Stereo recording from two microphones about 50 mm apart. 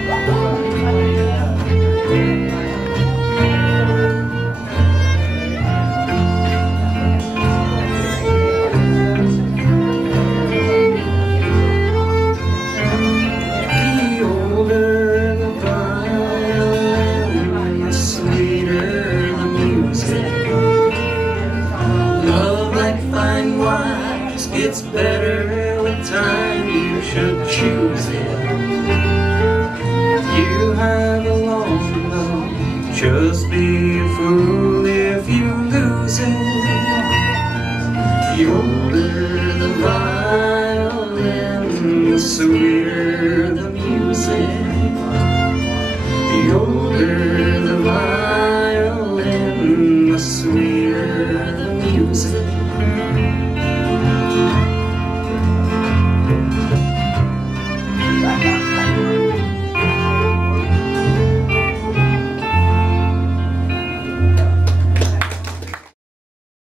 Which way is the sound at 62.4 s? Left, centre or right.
Centre.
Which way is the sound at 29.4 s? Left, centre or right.
Centre.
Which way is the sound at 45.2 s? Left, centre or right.
Centre.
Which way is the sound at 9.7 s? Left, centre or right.
Centre.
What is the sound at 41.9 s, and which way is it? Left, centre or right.
Music, centre.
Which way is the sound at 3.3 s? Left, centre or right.
Centre.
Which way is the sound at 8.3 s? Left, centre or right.
Centre.